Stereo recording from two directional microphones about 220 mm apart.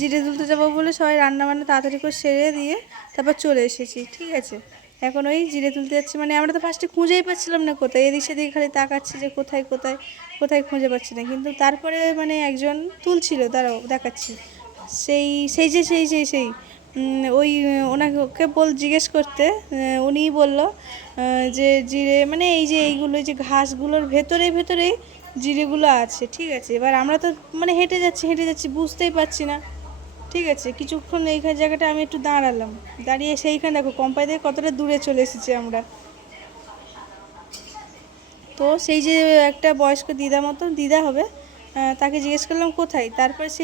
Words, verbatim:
জিরে তুলতে যাবো বলে সবাই রান্না বান্না তাড়াতাড়ি করে সেরে দিয়ে তারপর চলে এসেছি। ঠিক আছে, এখন ওই জিরে তুলতে যাচ্ছি। মানে আমরা তো ফার্স্টে খুঁজেই পাচ্ছিলাম না কোথায়, এদিক সেদিক খালি তাকাচ্ছি যে কোথায় কোথায় কোথায় খুঁজে পাচ্ছি না। কিন্তু তারপরে মানে একজন তুলছিল, তারাও দেখাচ্ছি, সেই সেই যে সেই সেই সেই ওই ওনাকে বল জিজ্ঞেস করতে উনিই বলল যে জিরে মানে এই যে এইগুলো যে ঘাসগুলোর ভেতরে ভেতরেই জিরেগুলো আছে। ঠিক আছে, এবার আমরা তো মানে হেঁটে যাচ্ছি হেঁটে যাচ্ছি বুঝতেই পারছি না। ঠিক আছে, কিছুক্ষণ এইখানে জায়গাটা আমি একটু দাঁড়ালাম, দাঁড়িয়ে সেইখানে দেখো কম্পাই থেকে কতটা দূরে চলে এসেছি আমরা। তো সেই যে একটা বয়স্ক দিদা মতো দিদা হবে, তাকে জিজ্ঞেস করলাম কোথায়, তারপরে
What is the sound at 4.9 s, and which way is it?
Speech, 40° right (ahead or behind).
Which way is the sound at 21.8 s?
35° right (ahead or behind).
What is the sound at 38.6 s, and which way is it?
Speech, 30° right (ahead or behind).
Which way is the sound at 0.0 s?
35° right (ahead or behind).